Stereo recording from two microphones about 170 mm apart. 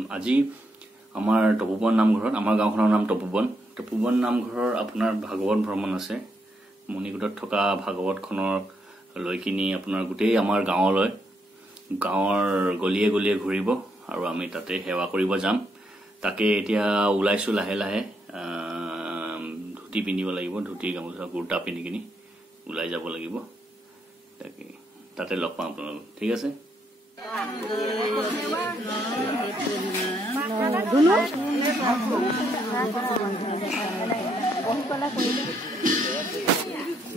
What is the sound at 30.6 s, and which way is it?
Speech, 15° right (ahead or behind).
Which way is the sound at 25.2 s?
5° right (ahead or behind).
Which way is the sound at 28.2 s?
10° left (ahead or behind).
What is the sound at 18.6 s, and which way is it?
Speech, 5° right (ahead or behind).